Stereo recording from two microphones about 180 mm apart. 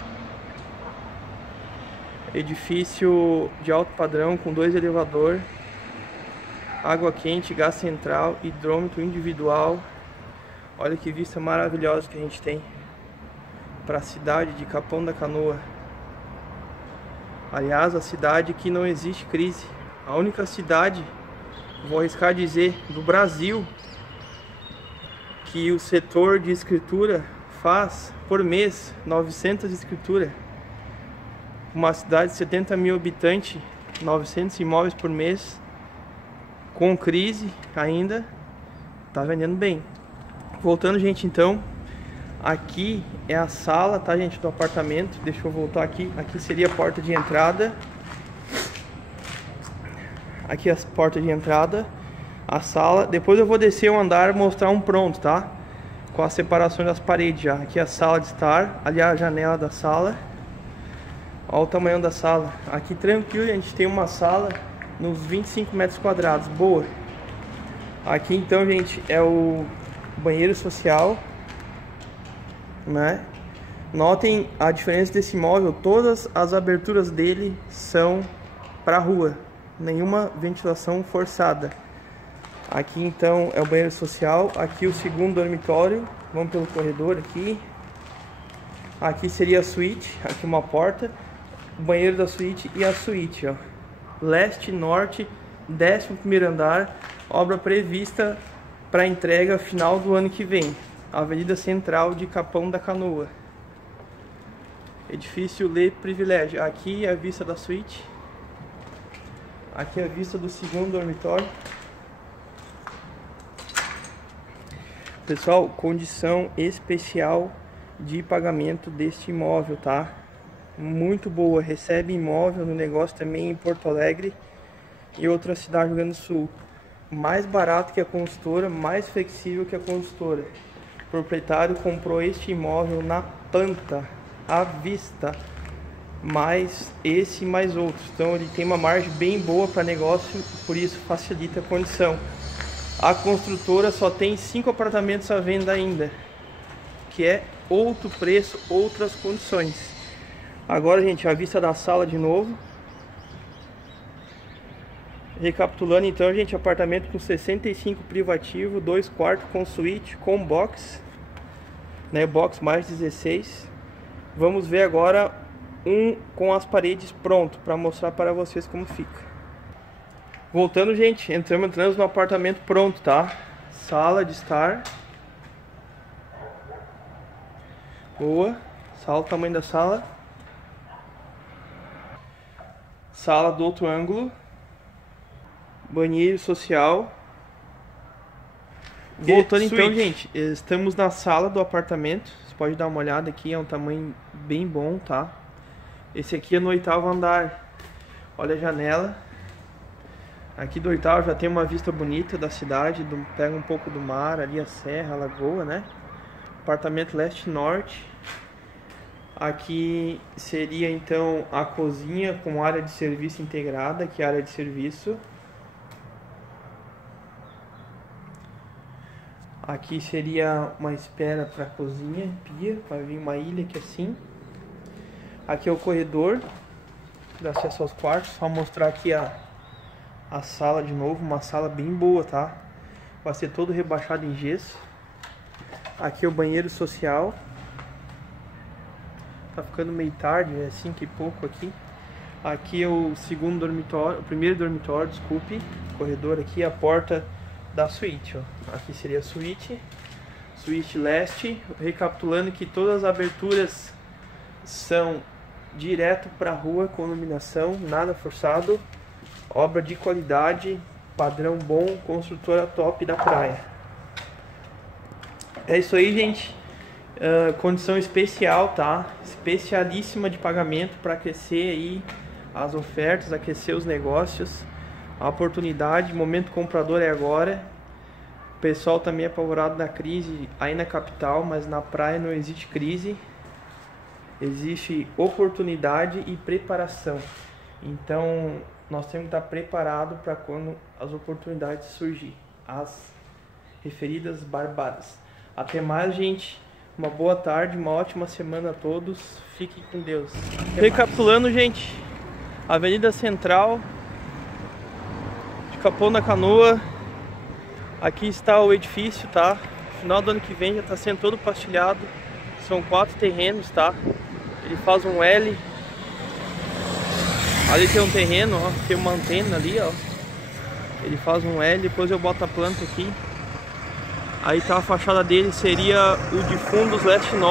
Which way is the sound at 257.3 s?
15° right (ahead or behind).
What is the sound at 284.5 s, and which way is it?
Speech, 5° right (ahead or behind).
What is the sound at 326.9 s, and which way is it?
Speech, centre (ahead or behind).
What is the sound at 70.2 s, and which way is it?
A man's voice, 15° right (ahead or behind).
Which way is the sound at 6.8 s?
5° right (ahead or behind).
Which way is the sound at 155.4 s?
Centre (ahead or behind).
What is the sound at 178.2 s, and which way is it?
Speech, 5° right (ahead or behind).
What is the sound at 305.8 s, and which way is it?
Speech, centre (ahead or behind).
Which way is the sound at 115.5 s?
5° right (ahead or behind).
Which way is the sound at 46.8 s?
10° right (ahead or behind).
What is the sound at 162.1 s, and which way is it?
Speech, 5° right (ahead or behind).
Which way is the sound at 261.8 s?
Centre (ahead or behind).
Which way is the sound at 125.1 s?
5° right (ahead or behind).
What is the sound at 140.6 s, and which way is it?
Speech, 5° right (ahead or behind).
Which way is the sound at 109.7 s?
15° right (ahead or behind).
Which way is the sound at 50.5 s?
5° right (ahead or behind).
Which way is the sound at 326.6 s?
15° right (ahead or behind).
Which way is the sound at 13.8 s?
Centre (ahead or behind).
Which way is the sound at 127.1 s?
15° right (ahead or behind).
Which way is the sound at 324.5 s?
Centre (ahead or behind).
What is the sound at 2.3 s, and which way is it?
Speech, 5° right (ahead or behind).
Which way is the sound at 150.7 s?
5° right (ahead or behind).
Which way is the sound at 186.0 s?
5° right (ahead or behind).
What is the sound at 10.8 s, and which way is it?
Speech, centre (ahead or behind).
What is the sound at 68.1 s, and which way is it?
Speech, 10° right (ahead or behind).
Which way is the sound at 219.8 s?
10° right (ahead or behind).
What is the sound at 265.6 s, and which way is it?
Speech, centre (ahead or behind).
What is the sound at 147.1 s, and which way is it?
Speech, centre (ahead or behind).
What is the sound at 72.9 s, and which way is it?
A man's voice, 20° right (ahead or behind).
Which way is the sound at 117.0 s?
10° right (ahead or behind).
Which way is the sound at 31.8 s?
Centre (ahead or behind).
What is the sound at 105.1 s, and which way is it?
Speech, centre (ahead or behind).